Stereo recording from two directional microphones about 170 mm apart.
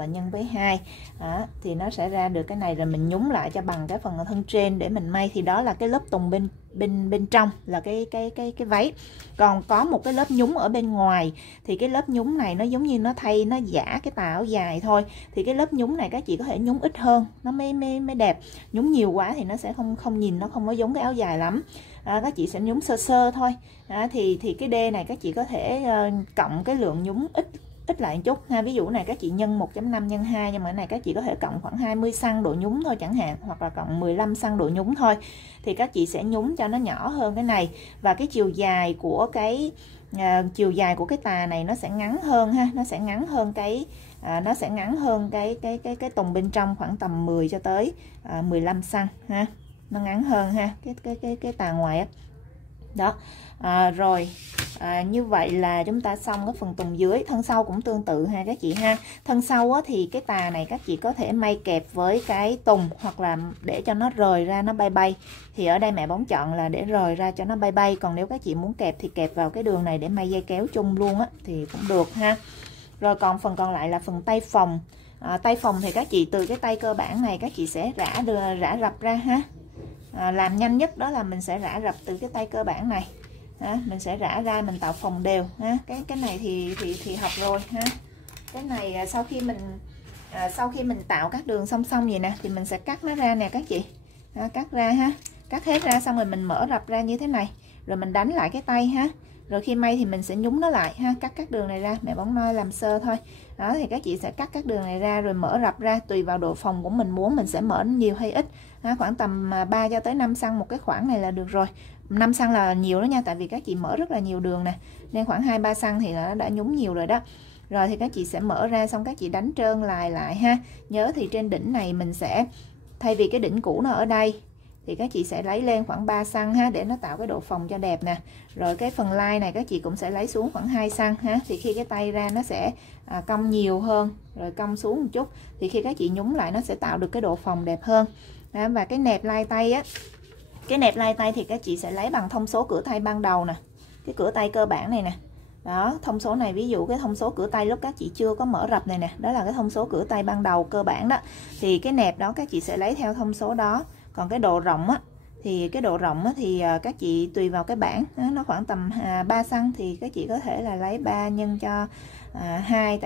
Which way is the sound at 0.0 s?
30° left (ahead or behind).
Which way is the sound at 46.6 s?
40° left (ahead or behind).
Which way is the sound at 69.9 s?
45° left (ahead or behind).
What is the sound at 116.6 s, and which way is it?
A woman's voice, 40° left (ahead or behind).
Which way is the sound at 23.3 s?
35° left (ahead or behind).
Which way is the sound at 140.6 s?
45° left (ahead or behind).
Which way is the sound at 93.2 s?
45° left (ahead or behind).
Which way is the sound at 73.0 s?
35° left (ahead or behind).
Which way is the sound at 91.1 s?
50° left (ahead or behind).